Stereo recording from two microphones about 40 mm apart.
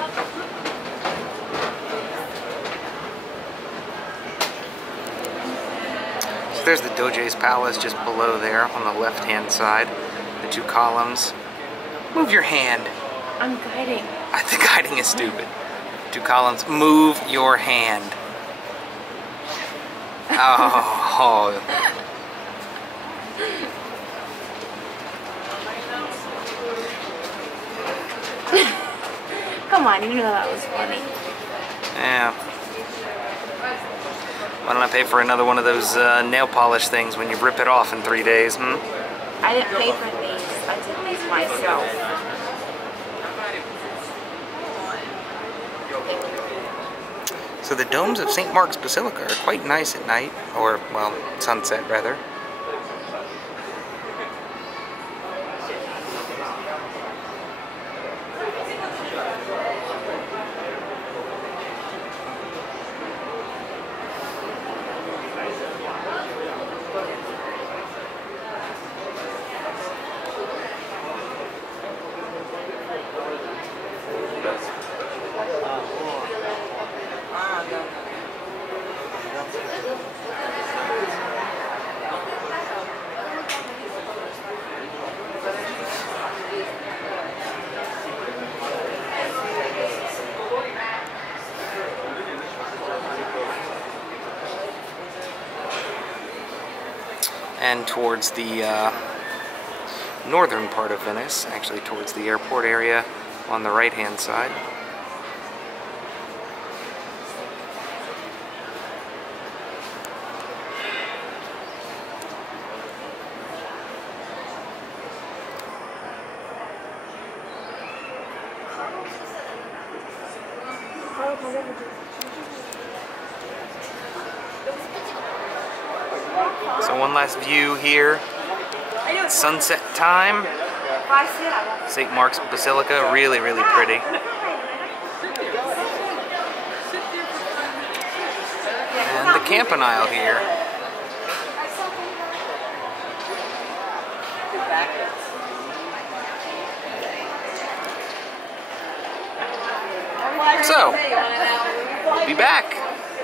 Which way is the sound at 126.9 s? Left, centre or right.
Centre.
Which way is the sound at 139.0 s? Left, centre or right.
Centre.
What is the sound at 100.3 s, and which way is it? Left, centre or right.
Speech, centre.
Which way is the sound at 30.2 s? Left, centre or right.
Right.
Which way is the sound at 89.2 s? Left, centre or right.
Centre.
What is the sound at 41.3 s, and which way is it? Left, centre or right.
A woman's voice, right.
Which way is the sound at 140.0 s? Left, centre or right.
Centre.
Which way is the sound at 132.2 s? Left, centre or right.
Centre.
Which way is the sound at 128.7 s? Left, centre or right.
Right.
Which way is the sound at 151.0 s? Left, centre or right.
Right.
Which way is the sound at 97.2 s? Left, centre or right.
Centre.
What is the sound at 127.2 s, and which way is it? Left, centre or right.
Speech, centre.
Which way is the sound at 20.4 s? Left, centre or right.
Centre.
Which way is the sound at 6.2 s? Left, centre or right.
Right.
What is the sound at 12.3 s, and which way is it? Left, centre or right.
Speech, centre.